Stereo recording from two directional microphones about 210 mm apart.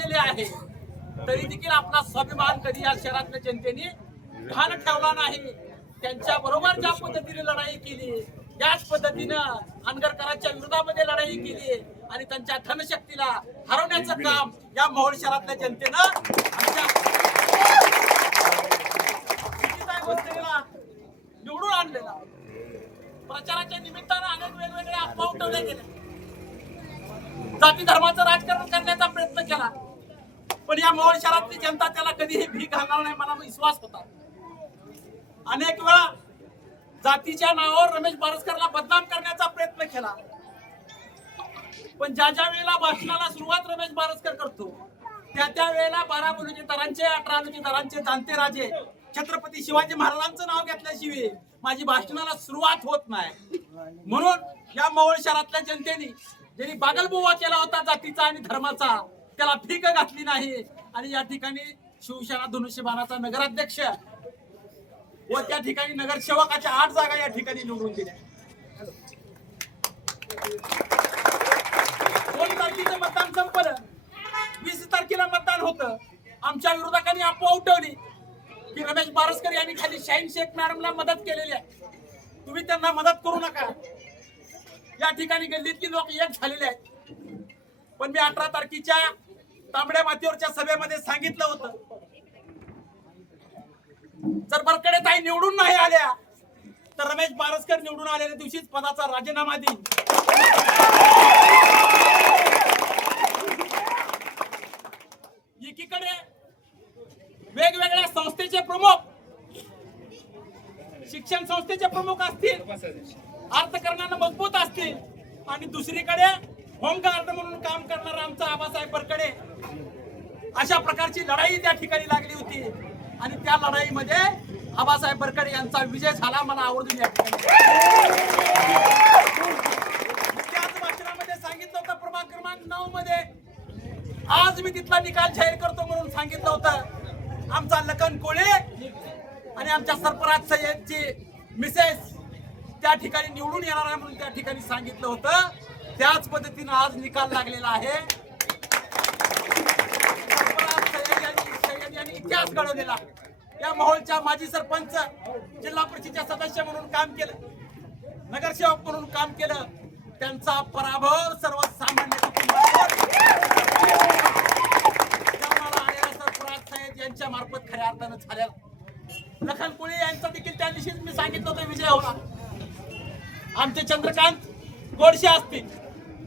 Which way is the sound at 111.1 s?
Centre (ahead or behind).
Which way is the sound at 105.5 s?
Centre (ahead or behind).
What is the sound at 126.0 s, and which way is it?
Speech, 20° left (ahead or behind).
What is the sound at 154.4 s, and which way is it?
A man's voice, centre (ahead or behind).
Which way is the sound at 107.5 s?
Centre (ahead or behind).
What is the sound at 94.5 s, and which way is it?
Speech, centre (ahead or behind).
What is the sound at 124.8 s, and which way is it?
Speech, 20° left (ahead or behind).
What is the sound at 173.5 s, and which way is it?
A man's voice, 5° right (ahead or behind).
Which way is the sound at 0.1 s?
Centre (ahead or behind).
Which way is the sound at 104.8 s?
35° left (ahead or behind).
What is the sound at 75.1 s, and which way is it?
Speech, 5° right (ahead or behind).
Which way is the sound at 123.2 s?
5° left (ahead or behind).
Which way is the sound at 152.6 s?
Centre (ahead or behind).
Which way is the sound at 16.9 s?
5° right (ahead or behind).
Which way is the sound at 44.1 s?
5° right (ahead or behind).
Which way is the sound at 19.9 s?
5° left (ahead or behind).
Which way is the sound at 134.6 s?
Centre (ahead or behind).